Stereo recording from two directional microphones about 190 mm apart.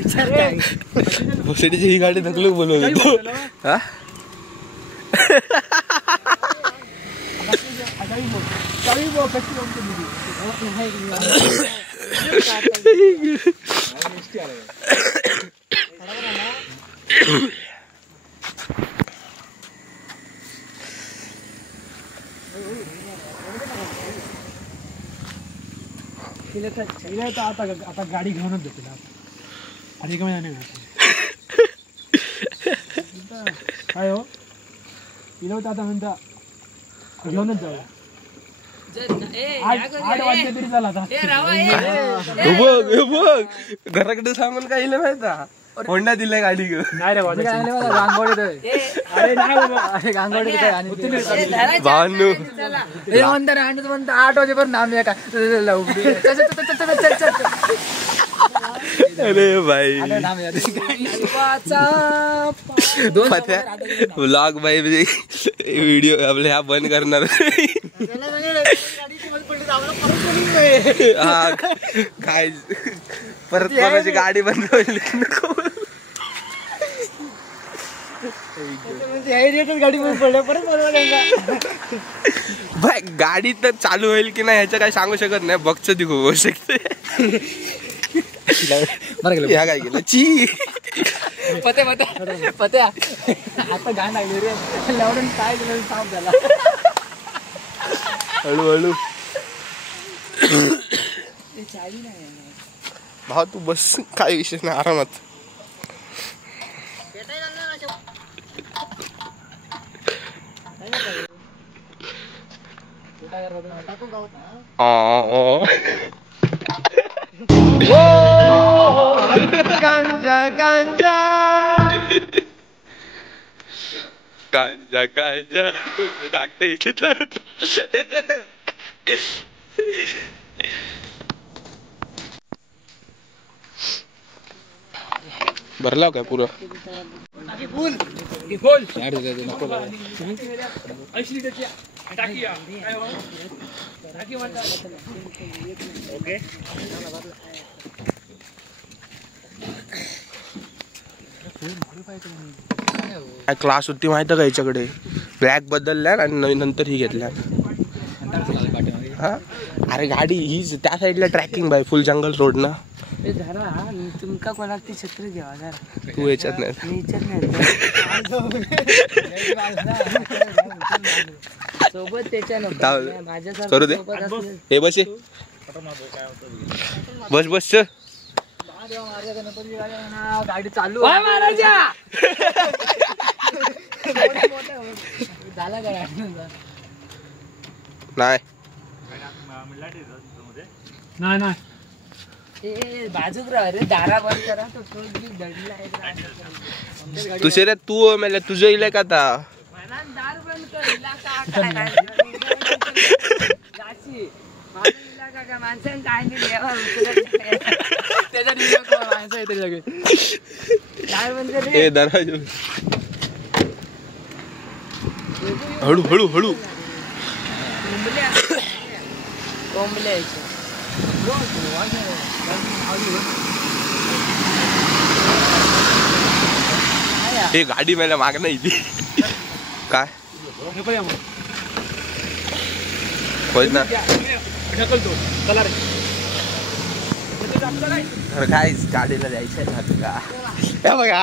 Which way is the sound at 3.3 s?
20° left (ahead or behind).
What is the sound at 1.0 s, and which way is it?
A man's voice, 30° left (ahead or behind).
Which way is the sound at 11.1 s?
25° left (ahead or behind).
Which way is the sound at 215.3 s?
15° left (ahead or behind).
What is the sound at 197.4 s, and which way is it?
Speech, 10° left (ahead or behind).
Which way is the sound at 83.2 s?
10° right (ahead or behind).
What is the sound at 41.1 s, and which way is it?
Speech, 45° right (ahead or behind).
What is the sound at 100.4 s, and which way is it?
Cough, 25° left (ahead or behind).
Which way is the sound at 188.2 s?
20° left (ahead or behind).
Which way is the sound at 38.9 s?
50° right (ahead or behind).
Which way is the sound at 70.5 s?
50° left (ahead or behind).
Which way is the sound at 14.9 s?
15° left (ahead or behind).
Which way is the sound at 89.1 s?
20° left (ahead or behind).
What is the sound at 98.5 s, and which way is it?
Speech, 20° left (ahead or behind).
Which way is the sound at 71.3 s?
15° left (ahead or behind).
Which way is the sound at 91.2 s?
60° left (ahead or behind).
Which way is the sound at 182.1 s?
10° left (ahead or behind).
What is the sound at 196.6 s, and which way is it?
Speech, 20° left (ahead or behind).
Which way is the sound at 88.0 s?
10° left (ahead or behind).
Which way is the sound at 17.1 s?
10° left (ahead or behind).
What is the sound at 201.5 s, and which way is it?
Speech, 5° left (ahead or behind).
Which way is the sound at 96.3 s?
10° left (ahead or behind).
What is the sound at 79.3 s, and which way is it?
A man's voice, 50° left (ahead or behind).